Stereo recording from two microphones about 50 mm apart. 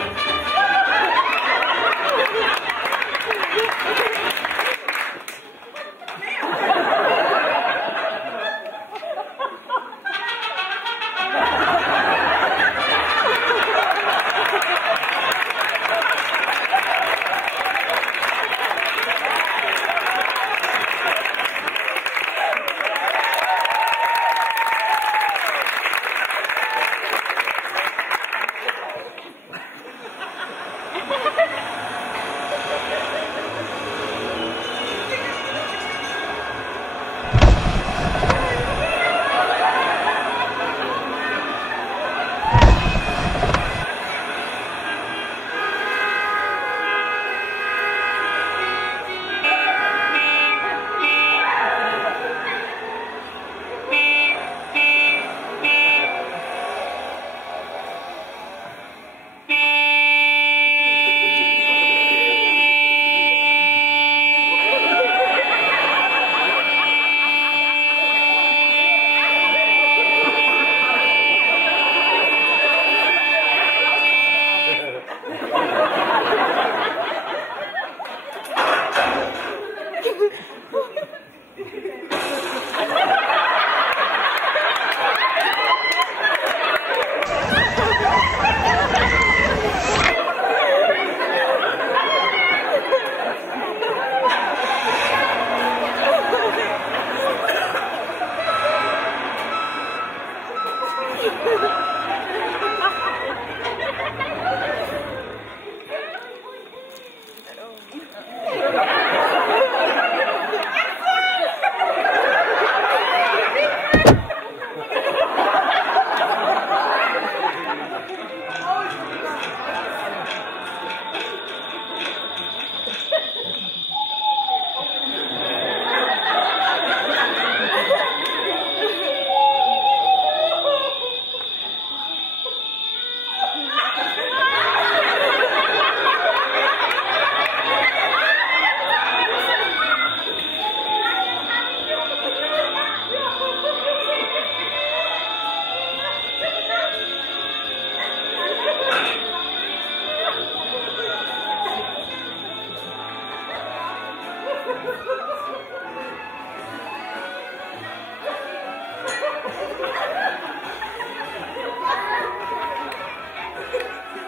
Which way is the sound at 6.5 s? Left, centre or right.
Left.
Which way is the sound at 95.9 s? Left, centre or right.
Left.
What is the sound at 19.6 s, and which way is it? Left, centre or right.
Applause, left.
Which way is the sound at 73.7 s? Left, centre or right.
Left.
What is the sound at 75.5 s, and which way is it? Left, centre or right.
Chatter, left.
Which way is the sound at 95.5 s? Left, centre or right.
Left.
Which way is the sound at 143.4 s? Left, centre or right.
Right.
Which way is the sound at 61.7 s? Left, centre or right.
Left.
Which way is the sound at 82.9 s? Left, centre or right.
Right.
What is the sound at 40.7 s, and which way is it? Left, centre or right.
Music, right.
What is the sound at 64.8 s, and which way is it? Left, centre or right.
Buzzer, right.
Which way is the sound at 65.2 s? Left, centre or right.
Right.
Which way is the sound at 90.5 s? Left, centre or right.
Left.